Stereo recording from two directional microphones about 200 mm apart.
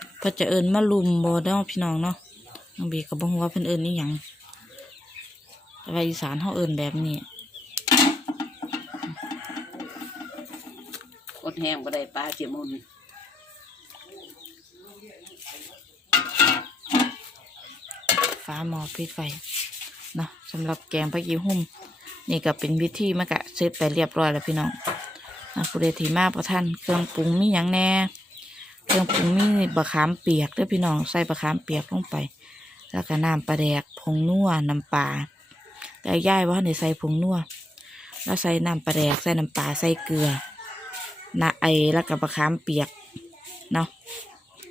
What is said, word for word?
ก็จะเอิญมาลุมโบเนาะพี่น้องเนาะน้องบีกับบ่ฮู้ว่าเพิ่นเอิญนี่หยังแต่ว่าอีสานเขาเอิญแบบนี้อดแห้งก็ได้ปลาเจียมุนฟ้าหมอปิดไฟเนาะสำหรับแกงผักยี่หุ่มนี่ก็เป็นวิธีมากะเสร็จไปเรียบร้อยแล้วพี่น้องนะผู้ใดที่มาประทานเครื่องปรุงมีอย่างแน่เครื่องปรุงมีบะขามเปียกด้วยพี่น้องใส่บะขามเปียกลงไปแล้วก็น้ำปลาแดกผงนัวน้ำปลาแต่ย่ายว่าในใส่ผงนัวแล้วใส่น้ำปลาแดกใส่น้ำปลาใส่เกลือนะไอแล้วกับบะขามเปียกเนาะ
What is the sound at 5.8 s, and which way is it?
Speech, centre (ahead or behind).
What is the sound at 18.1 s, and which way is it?
Cutlery, centre (ahead or behind).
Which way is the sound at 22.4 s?
Centre (ahead or behind).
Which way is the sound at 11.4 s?
20° left (ahead or behind).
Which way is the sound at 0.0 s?
Centre (ahead or behind).